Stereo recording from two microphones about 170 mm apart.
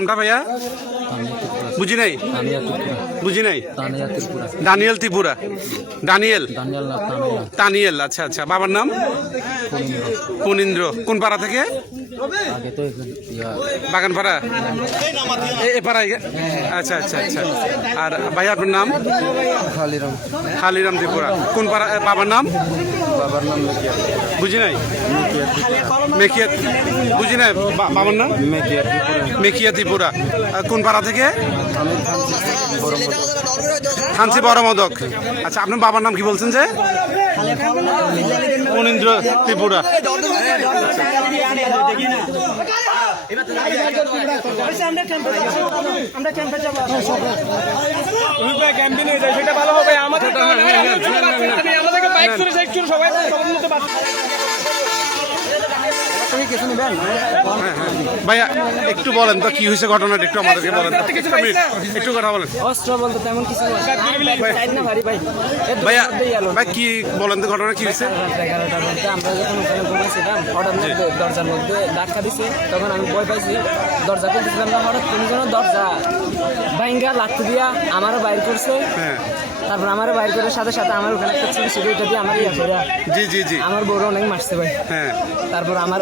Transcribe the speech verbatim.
ভাইয়া বুঝি নাই বুঝি নাই দানিয়েল ত্রিপুরা দানিয়েল তানিয়েল আচ্ছা আচ্ছা বাবার নাম ফণীন্দ্র কোন পাড়া থেকে বাগানপাড়া এ পাড়ায় আচ্ছা আচ্ছা আচ্ছা আর ভাই আপনার নাম হালিরাম হালিরাম ত্রিপুরা কোন পাড়া বাবার নাম বাবার নাম বুঝি নাই মেকিয়াত বুঝি নাই বাবার নাম মেকিয়া ত্রিপুরা কোন পাড়া থেকে থানসি বড় মদক আচ্ছা আপনার বাবার নাম কি বলছেন যে ফণীন্দ্র ত্রিপুরা ভাইয়া একটু বলেন তো কি হয়েছে ঘটনাটা একটু আমাদেরকে বলেন একটু কথা বলেন অস্ত্র বলতে তেমন কিছু ভাইয়া ভাই কি বলেন তো ঘটনা কি হয়েছে এগারোটা বলতে আমরা যখন ওখানে ঘুমাইছিলাম হঠাৎ মধ্যে দরজার মধ্যে ধাক্কা দিছে তখন আমি ভয় পাইছি দরজা খুলতেছিলাম না হঠাৎ তিনজন দরজা ভাঙ্গা লাঠি দিয়া আমারও বাইর করছে তারপর আমার বাইর করার সাথে সাথে আমার ওখানে একটা ছিল সেটা দিয়ে আমার ইয়া করে জি জি জি আমার বড় অনেক মারছে ভাই হ্যাঁ তারপর আমার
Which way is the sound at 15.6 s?
10° left (ahead or behind).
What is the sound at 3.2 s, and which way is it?
A man's voice, 25° right (ahead or behind).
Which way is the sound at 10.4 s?
Centre (ahead or behind).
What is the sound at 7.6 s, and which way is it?
A man's voice, 5° right (ahead or behind).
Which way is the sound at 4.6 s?
10° right (ahead or behind).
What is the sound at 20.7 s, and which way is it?
A man's voice, 10° right (ahead or behind).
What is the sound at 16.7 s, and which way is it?
A man's voice, centre (ahead or behind).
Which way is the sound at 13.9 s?
Centre (ahead or behind).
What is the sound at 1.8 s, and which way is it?
A man's voice, 10° right (ahead or behind).